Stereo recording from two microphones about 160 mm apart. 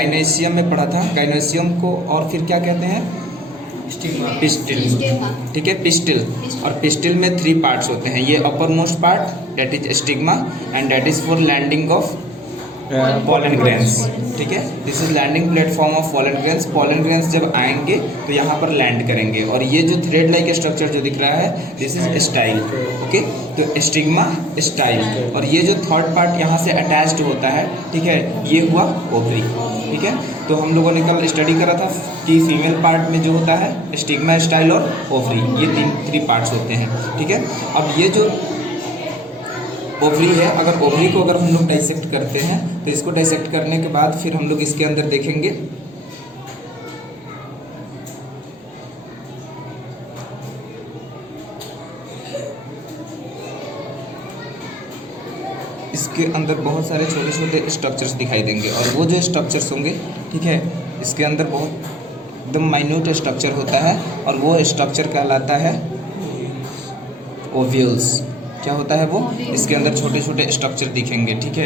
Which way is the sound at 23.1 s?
60° right (ahead or behind).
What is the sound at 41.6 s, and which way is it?
A woman's voice, 55° right (ahead or behind).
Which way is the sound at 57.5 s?
60° right (ahead or behind).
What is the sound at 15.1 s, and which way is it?
A man's voice, 65° right (ahead or behind).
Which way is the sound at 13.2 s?
70° right (ahead or behind).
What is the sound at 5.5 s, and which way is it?
A man's voice, 65° right (ahead or behind).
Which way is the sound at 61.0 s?
55° right (ahead or behind).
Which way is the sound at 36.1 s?
60° right (ahead or behind).